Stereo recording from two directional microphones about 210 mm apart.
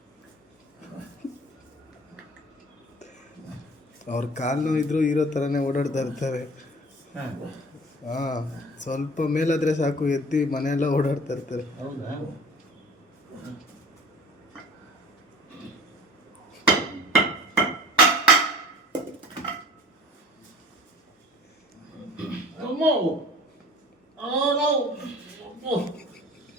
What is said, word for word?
ಅವ್ರ ಕಾಲು ಇದ್ರು ಇರೋ ಥರನೇ ಓಡಾಡ್ತಾ ಇರ್ತಾರೆ. ಹಾಂ, ಸ್ವಲ್ಪ ಮೇಲಾದರೆ ಸಾಕು ಎತ್ತಿ ಮನೆಯೆಲ್ಲ ಓಡಾಡ್ತಾ ಇರ್ತಾರೆ. ಹೌದಾ?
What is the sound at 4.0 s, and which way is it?
A man's voice, 35° left (ahead or behind).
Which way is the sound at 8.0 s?
35° left (ahead or behind).